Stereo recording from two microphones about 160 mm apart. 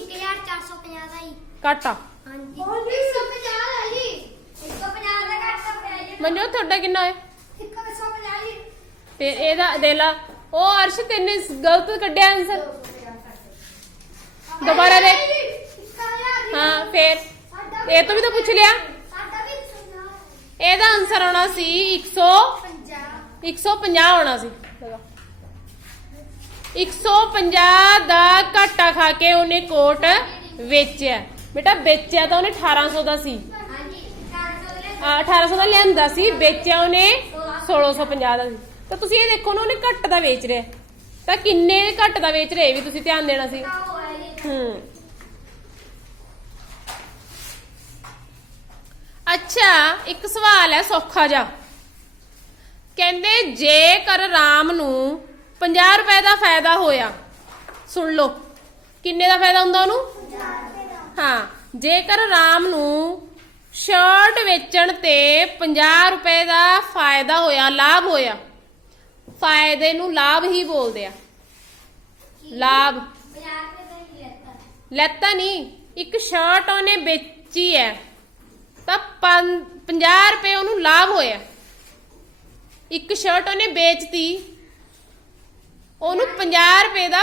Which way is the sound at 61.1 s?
10° right (ahead or behind).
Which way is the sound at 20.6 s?
Centre (ahead or behind).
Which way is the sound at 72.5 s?
Centre (ahead or behind).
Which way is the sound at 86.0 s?
Centre (ahead or behind).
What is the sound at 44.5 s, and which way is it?
A woman's voice, 15° right (ahead or behind).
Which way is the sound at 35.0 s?
10° right (ahead or behind).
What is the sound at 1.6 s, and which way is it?
A woman's voice, 10° right (ahead or behind).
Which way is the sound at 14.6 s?
10° right (ahead or behind).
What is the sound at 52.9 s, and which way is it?
A woman's voice, centre (ahead or behind).